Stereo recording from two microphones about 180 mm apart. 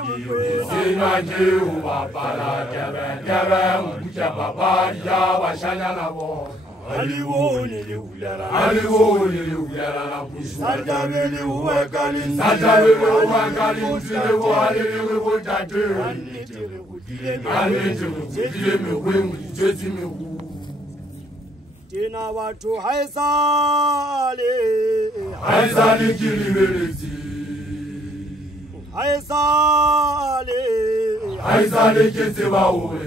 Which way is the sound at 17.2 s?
Centre (ahead or behind).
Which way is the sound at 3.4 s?
25° left (ahead or behind).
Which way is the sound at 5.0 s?
Centre (ahead or behind).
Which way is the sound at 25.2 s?
Centre (ahead or behind).